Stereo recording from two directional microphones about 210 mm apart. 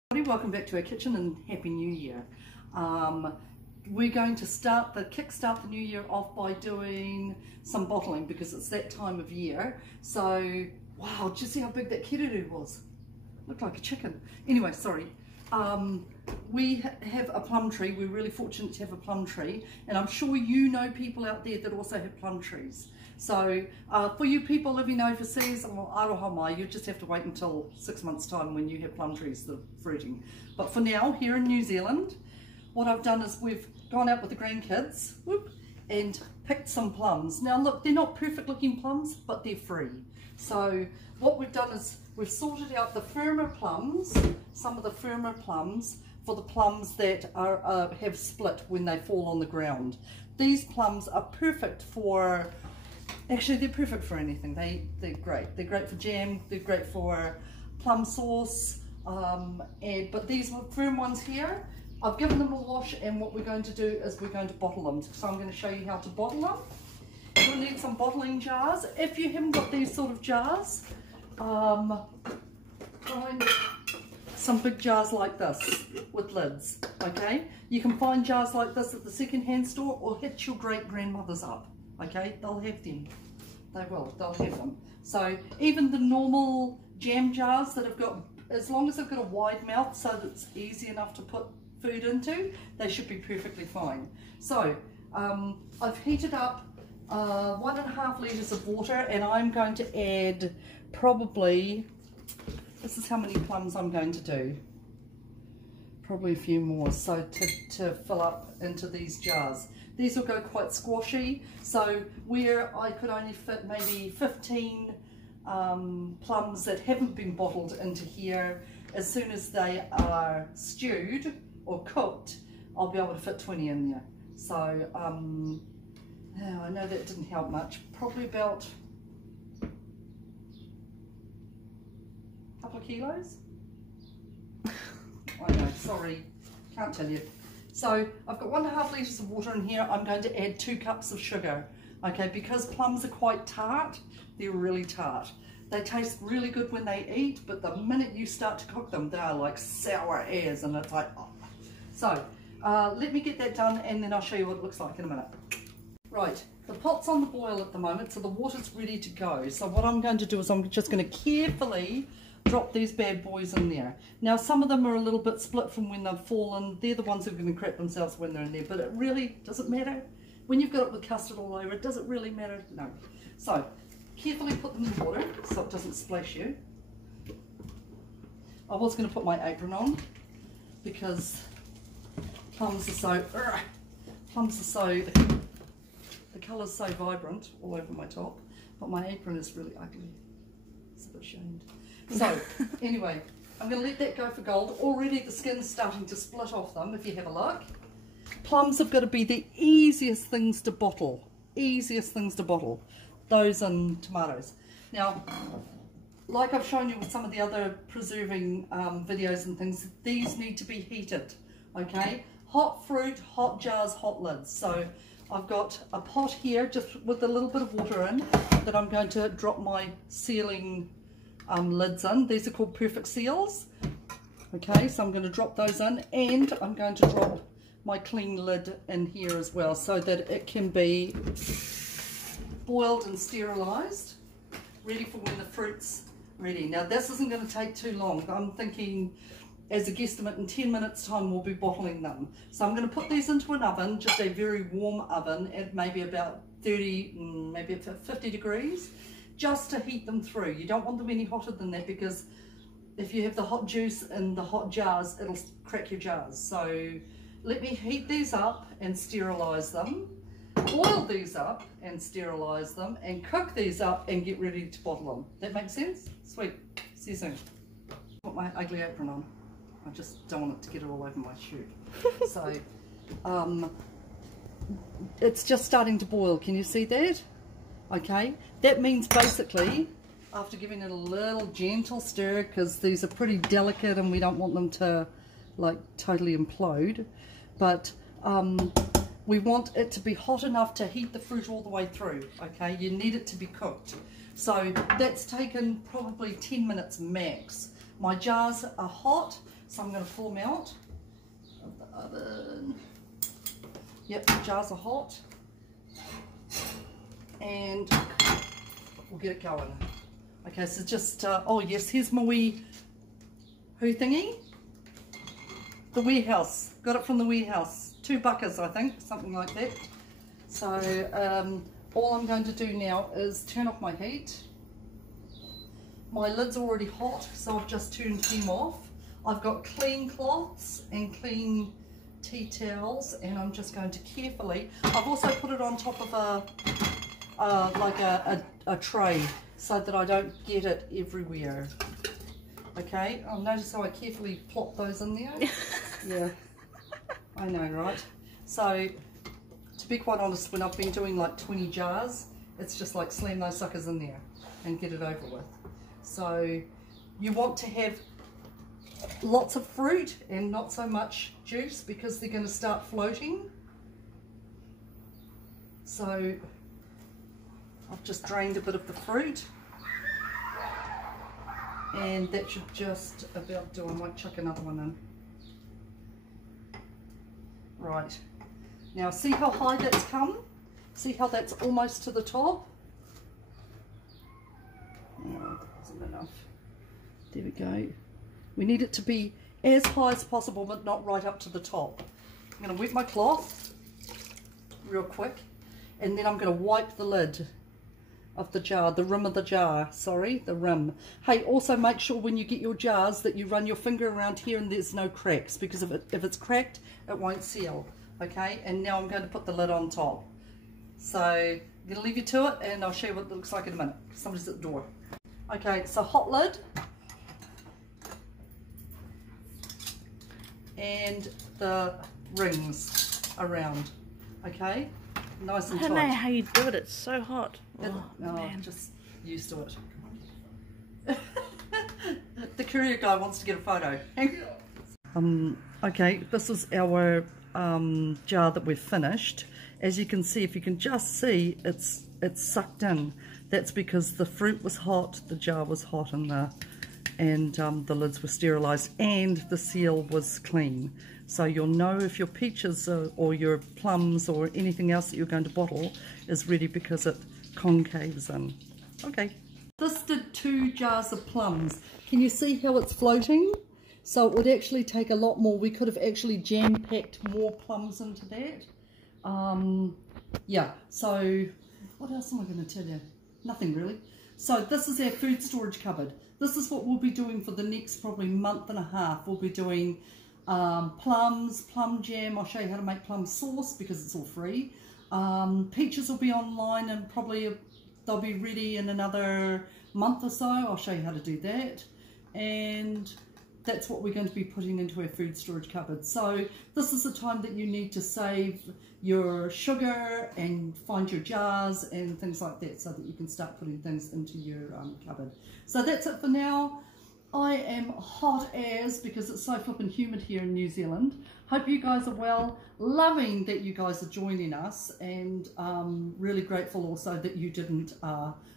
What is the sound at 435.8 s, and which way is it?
Speech, 5° left (ahead or behind).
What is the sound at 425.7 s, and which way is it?
Speech, centre (ahead or behind).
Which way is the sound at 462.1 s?
20° left (ahead or behind).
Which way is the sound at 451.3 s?
5° left (ahead or behind).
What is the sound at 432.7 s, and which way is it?
Speech, centre (ahead or behind).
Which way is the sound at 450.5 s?
5° right (ahead or behind).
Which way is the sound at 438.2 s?
10° left (ahead or behind).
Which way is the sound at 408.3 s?
5° left (ahead or behind).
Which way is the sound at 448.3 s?
5° left (ahead or behind).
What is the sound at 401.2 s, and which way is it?
A woman's voice, 30° left (ahead or behind).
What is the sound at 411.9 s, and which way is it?
Speech, 5° left (ahead or behind).